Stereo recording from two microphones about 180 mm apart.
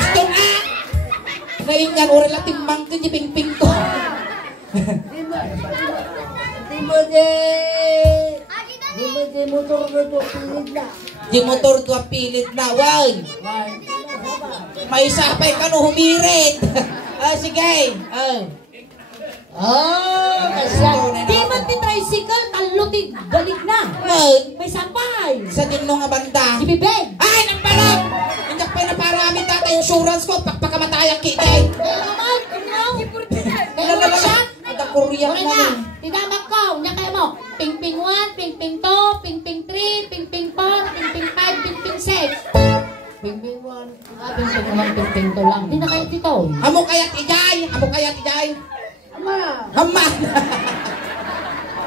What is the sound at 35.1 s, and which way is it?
A child's voice, 30° right (ahead or behind).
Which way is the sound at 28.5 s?
30° right (ahead or behind).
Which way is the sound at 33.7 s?
30° right (ahead or behind).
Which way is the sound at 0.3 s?
30° right (ahead or behind).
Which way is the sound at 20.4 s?
30° right (ahead or behind).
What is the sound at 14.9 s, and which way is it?
A child's voice, 30° right (ahead or behind).